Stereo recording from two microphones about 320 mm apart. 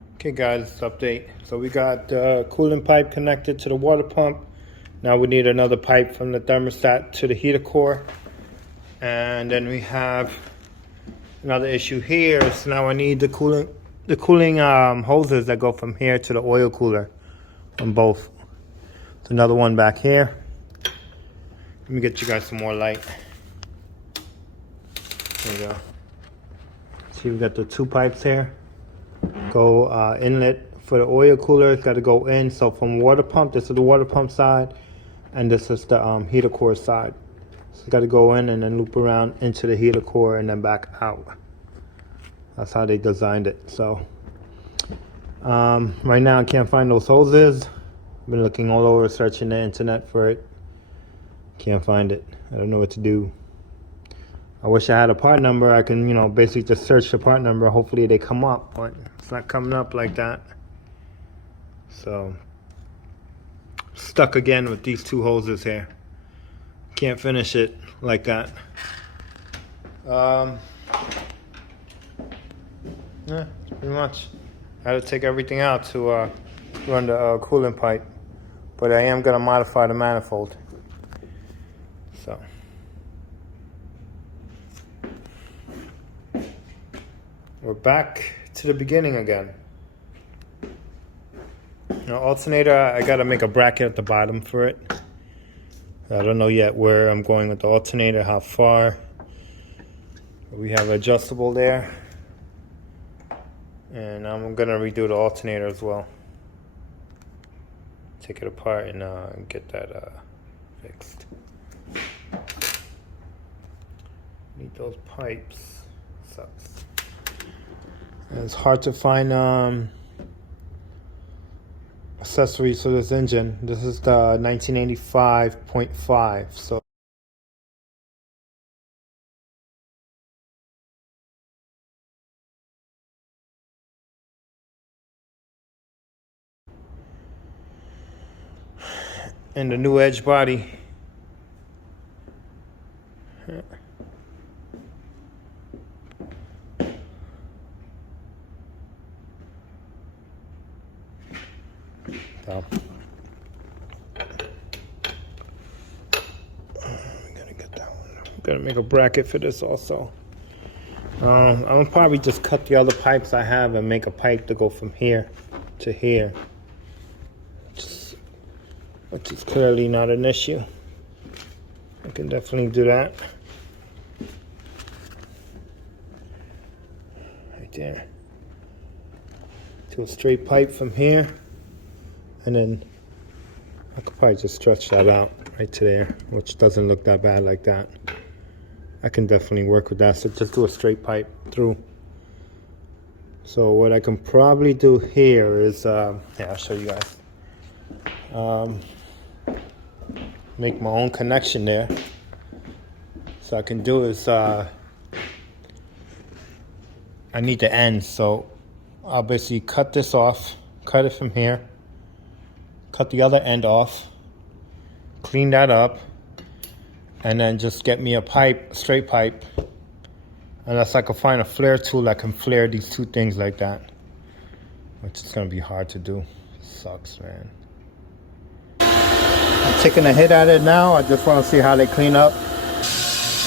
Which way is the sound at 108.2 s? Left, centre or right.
Centre.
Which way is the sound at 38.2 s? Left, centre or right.
Right.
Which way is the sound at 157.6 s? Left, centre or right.
Right.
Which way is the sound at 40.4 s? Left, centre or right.
Centre.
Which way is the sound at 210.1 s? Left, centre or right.
Centre.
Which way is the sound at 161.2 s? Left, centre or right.
Right.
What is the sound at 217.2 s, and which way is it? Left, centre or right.
Speech, centre.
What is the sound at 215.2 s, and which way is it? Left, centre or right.
Speech, centre.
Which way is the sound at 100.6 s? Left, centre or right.
Centre.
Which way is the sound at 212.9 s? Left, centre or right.
Centre.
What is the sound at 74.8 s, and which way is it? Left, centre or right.
A man's voice, centre.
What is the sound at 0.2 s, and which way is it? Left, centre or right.
Speech, centre.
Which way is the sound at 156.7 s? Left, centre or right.
Right.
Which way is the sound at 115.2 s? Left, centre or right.
Centre.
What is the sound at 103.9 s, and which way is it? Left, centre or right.
Speech, centre.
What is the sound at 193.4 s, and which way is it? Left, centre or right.
Speech, centre.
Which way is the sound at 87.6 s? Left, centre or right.
Centre.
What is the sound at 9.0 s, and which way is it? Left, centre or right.
Speech, centre.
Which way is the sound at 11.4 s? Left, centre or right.
Centre.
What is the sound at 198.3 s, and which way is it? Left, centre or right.
Speech, centre.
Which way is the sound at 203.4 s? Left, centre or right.
Centre.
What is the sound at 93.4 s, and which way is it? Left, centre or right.
Speech, centre.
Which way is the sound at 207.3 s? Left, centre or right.
Centre.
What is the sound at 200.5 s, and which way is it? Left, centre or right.
Speech, centre.